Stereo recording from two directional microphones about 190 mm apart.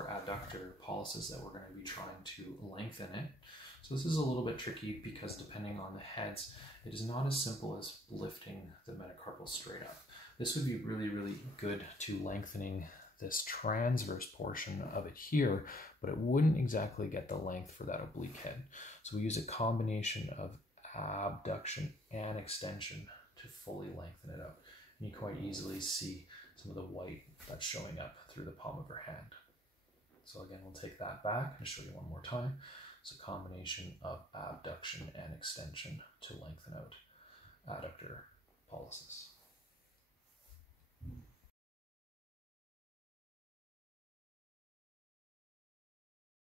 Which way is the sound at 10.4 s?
25° left (ahead or behind).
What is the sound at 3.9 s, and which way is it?
Speech, 25° left (ahead or behind).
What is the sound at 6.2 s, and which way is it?
Speech, 30° left (ahead or behind).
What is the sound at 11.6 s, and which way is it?
Speech, 40° left (ahead or behind).